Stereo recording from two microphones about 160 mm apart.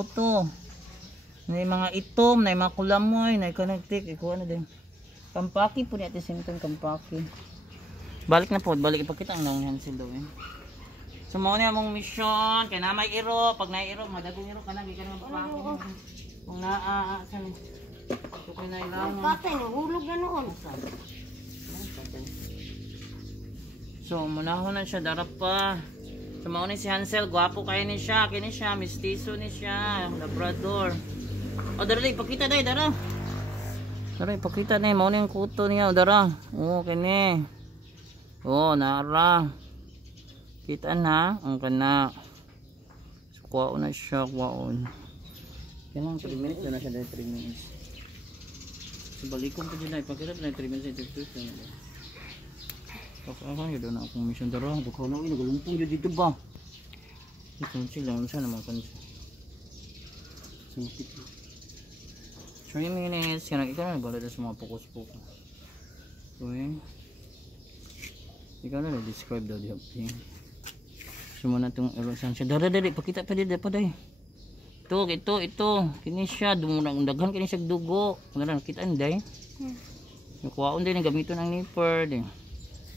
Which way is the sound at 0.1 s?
15° right (ahead or behind).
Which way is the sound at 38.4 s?
25° right (ahead or behind).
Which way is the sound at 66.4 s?
5° right (ahead or behind).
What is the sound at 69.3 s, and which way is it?
Speech, 15° right (ahead or behind).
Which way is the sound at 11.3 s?
20° right (ahead or behind).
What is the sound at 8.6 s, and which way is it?
Speech, 15° right (ahead or behind).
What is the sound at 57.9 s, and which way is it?
Speech, centre (ahead or behind).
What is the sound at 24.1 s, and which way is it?
Speech, 15° right (ahead or behind).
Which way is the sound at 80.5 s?
5° left (ahead or behind).